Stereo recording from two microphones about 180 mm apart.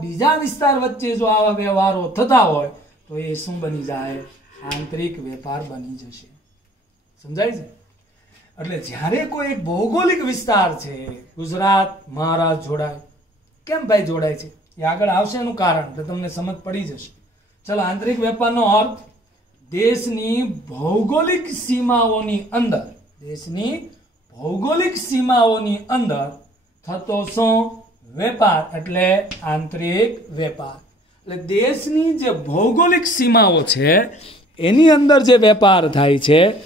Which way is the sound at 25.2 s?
20° left (ahead or behind).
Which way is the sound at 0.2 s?
15° left (ahead or behind).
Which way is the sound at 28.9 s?
10° left (ahead or behind).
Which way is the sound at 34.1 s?
30° left (ahead or behind).